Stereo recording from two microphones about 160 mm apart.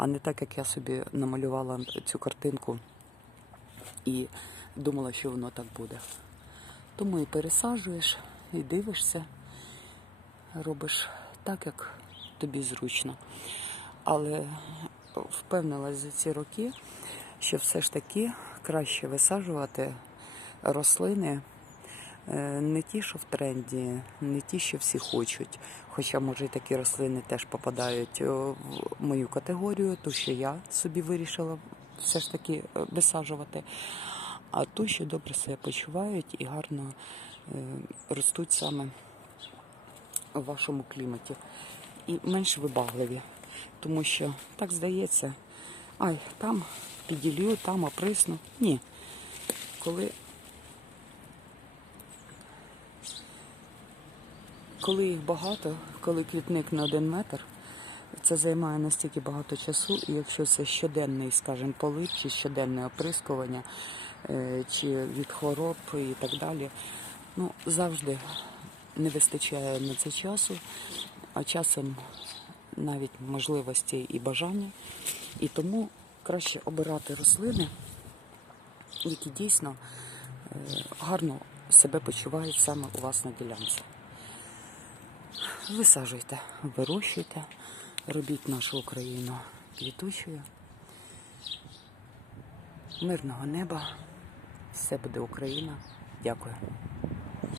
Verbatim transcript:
а не так, як я собі намалювала цю картинку і думала, що воно так буде. Тому і пересаджуєш, і дивишся, робиш так, як тобі зручно. Але впевнилась за ці роки, що все ж таки краще висаджувати рослини не ті, що в тренді, не ті, що всі хочуть. Хоча, може, і такі рослини теж попадають в мою категорію, ту, що я собі вирішила все ж таки висаджувати. А ту, що добре себе почувають і гарно ростуть саме в вашому кліматі. І менш вибагливі. Тому що так здається, ай, там піділью, там оприсну. Ні. Коли, коли їх багато, коли квітник на один метр, це займає настільки багато часу, і якщо це щоденний, скажімо, полив, чи щоденне оприскування, чи від хвороб і так далі, ну, завжди не вистачає на це часу, а часом навіть можливості і бажання. І тому краще обирати рослини, які дійсно гарно себе почувають саме у вас на ділянці. Висаджуйте, вирощуйте, робіть нашу Україну квітучою. Мирного неба. Все буде Україна. Дякую.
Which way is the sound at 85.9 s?
20° right (ahead or behind).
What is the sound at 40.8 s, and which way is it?
Speech, 35° right (ahead or behind).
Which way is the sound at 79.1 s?
30° right (ahead or behind).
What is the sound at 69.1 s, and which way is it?
Speech, 30° right (ahead or behind).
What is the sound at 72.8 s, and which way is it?
Speech, 30° right (ahead or behind).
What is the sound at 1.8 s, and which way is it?
Speech, 30° right (ahead or behind).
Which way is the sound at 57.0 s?
30° right (ahead or behind).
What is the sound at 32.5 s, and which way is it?
Speech, 40° right (ahead or behind).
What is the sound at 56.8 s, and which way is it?
Speech, 45° right (ahead or behind).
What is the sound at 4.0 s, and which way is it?
Speech, 30° right (ahead or behind).